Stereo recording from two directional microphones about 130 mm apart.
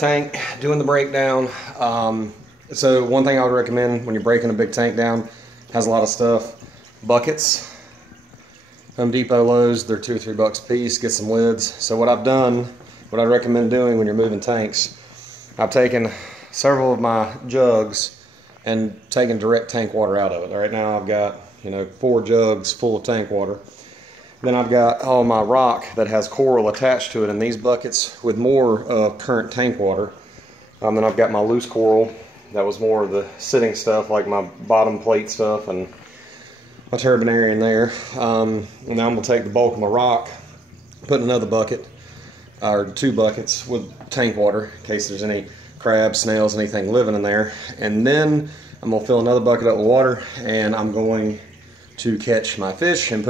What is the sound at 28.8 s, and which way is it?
Speech, 45° right (ahead or behind).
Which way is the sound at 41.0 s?
35° right (ahead or behind).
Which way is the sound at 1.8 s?
20° right (ahead or behind).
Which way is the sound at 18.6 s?
35° right (ahead or behind).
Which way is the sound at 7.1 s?
10° right (ahead or behind).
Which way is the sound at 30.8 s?
10° right (ahead or behind).